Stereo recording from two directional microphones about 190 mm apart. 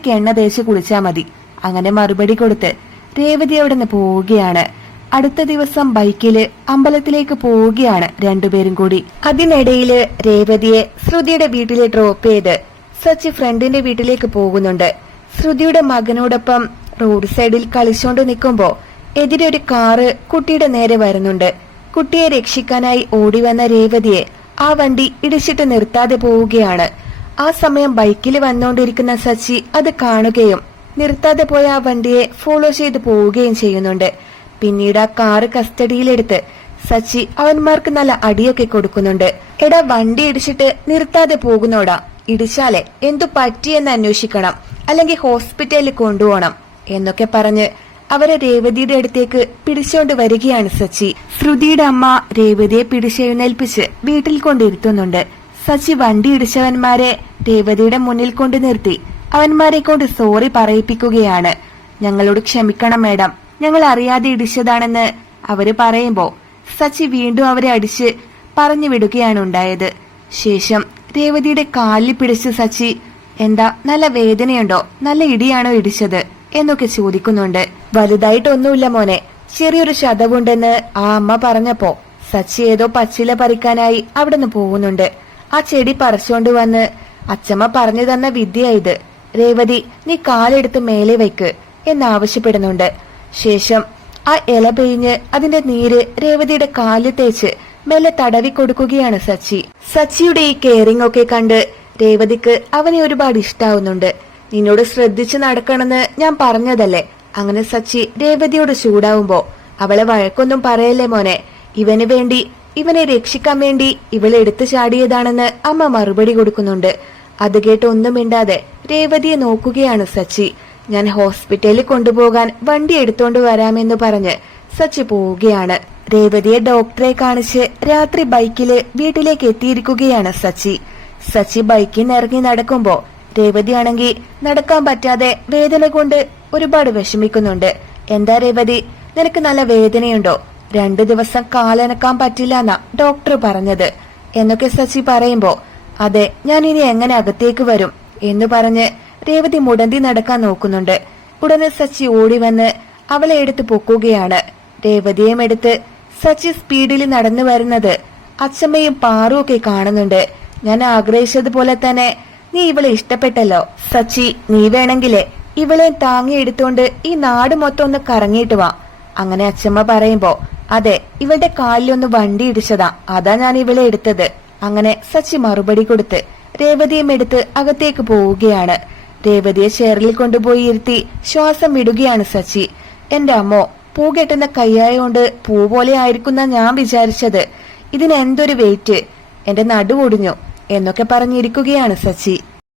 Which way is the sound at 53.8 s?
Centre (ahead or behind).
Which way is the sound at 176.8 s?
25° left (ahead or behind).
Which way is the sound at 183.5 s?
15° left (ahead or behind).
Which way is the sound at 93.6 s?
10° left (ahead or behind).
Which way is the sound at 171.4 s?
15° left (ahead or behind).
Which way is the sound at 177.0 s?
15° left (ahead or behind).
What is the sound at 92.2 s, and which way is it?
Speech, 20° left (ahead or behind).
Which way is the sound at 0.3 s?
25° left (ahead or behind).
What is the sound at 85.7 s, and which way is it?
A woman's voice, 15° left (ahead or behind).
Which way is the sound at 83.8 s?
10° left (ahead or behind).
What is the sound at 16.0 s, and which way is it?
A man's voice, 25° left (ahead or behind).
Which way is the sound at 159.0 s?
15° left (ahead or behind).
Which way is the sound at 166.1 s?
10° left (ahead or behind).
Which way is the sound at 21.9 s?
15° left (ahead or behind).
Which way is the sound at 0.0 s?
15° left (ahead or behind).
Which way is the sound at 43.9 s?
15° left (ahead or behind).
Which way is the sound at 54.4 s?
15° left (ahead or behind).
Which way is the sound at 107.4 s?
10° left (ahead or behind).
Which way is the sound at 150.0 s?
10° left (ahead or behind).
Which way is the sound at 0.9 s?
10° left (ahead or behind).